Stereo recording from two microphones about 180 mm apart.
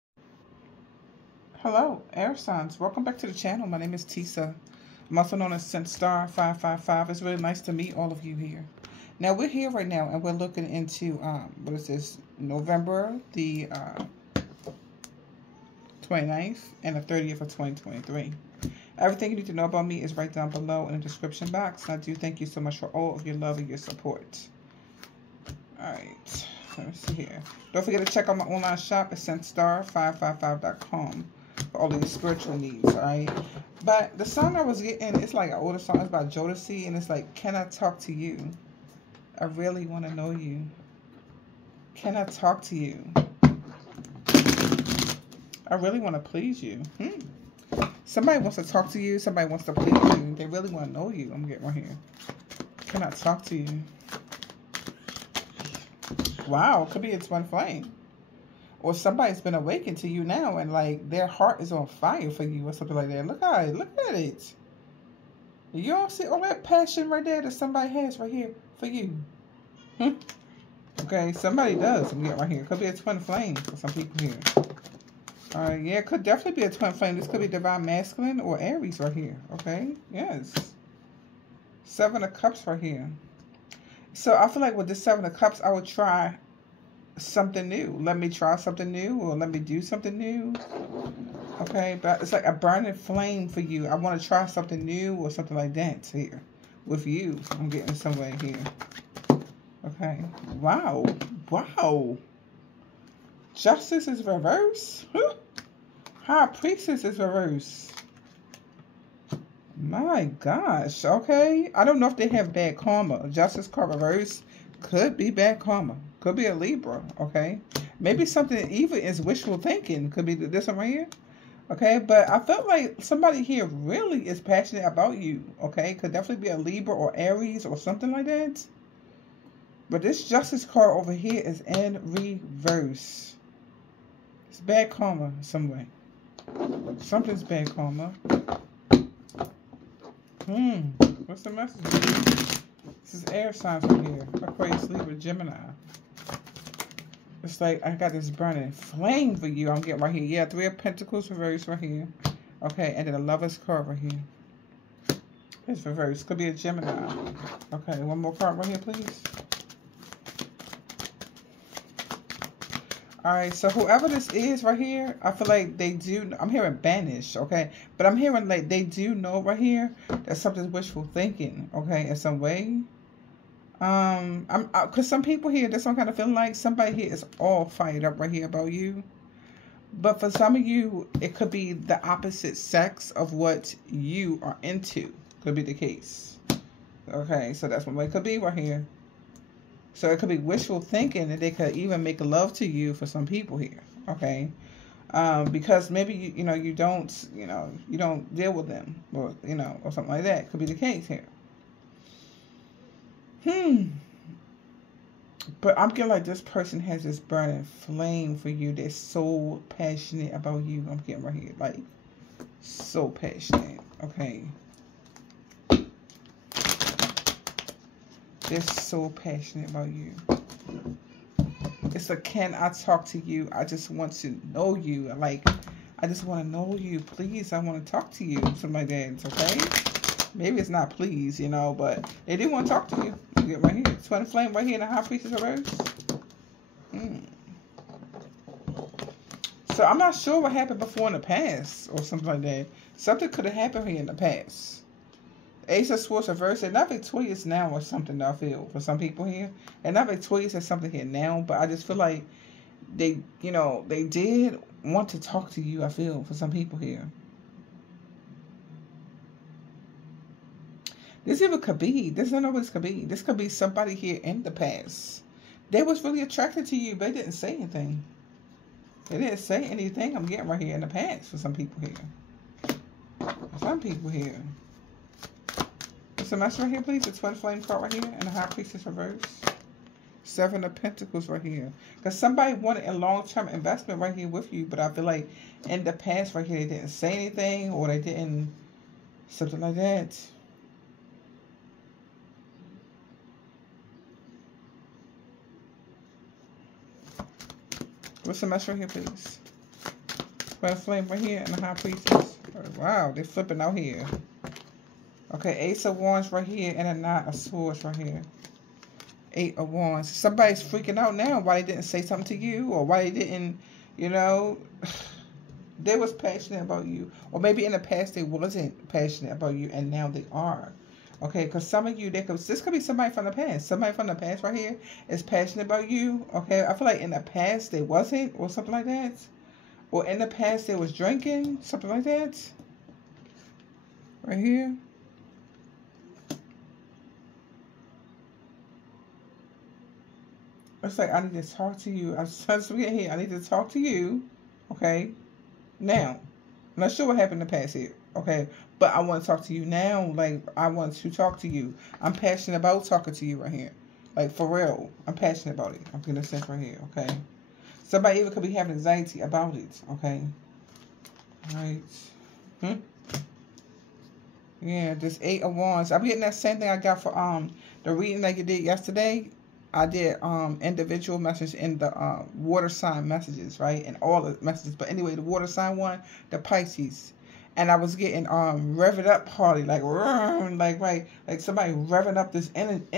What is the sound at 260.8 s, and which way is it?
Speech, 35° left (ahead or behind).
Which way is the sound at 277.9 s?
15° left (ahead or behind).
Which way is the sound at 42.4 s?
35° left (ahead or behind).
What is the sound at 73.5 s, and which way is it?
Speech, 15° left (ahead or behind).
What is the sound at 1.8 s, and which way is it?
Speech, 35° left (ahead or behind).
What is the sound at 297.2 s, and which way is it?
Shuffling cards, 15° left (ahead or behind).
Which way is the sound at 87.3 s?
40° left (ahead or behind).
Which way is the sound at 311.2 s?
45° left (ahead or behind).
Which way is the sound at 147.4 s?
45° left (ahead or behind).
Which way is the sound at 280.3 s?
45° left (ahead or behind).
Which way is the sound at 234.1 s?
40° left (ahead or behind).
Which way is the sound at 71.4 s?
35° left (ahead or behind).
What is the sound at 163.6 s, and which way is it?
Speech, 40° left (ahead or behind).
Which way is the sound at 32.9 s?
40° left (ahead or behind).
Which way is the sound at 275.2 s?
20° left (ahead or behind).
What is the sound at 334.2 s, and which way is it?
Speech, 45° left (ahead or behind).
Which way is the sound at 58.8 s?
40° left (ahead or behind).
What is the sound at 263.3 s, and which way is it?
Speech, 35° left (ahead or behind).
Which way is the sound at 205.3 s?
40° left (ahead or behind).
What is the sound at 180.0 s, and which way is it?
Speech, 40° left (ahead or behind).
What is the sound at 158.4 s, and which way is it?
Shuffling cards, 15° left (ahead or behind).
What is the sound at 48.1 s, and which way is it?
Speech, 45° left (ahead or behind).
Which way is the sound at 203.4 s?
35° left (ahead or behind).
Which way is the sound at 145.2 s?
40° left (ahead or behind).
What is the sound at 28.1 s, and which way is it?
Speech, 40° left (ahead or behind).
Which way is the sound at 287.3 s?
35° left (ahead or behind).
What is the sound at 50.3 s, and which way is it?
Speech, 40° left (ahead or behind).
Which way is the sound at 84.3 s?
40° left (ahead or behind).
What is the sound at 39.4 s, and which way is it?
Speech, 40° left (ahead or behind).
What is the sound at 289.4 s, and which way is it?
Speech, 35° left (ahead or behind).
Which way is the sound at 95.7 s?
40° left (ahead or behind).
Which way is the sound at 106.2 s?
40° left (ahead or behind).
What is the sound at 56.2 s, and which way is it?
Speech, 45° left (ahead or behind).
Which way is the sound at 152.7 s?
45° left (ahead or behind).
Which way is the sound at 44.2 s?
10° left (ahead or behind).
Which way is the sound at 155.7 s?
40° left (ahead or behind).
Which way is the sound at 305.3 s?
45° left (ahead or behind).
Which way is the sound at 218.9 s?
35° left (ahead or behind).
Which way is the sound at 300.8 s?
40° left (ahead or behind).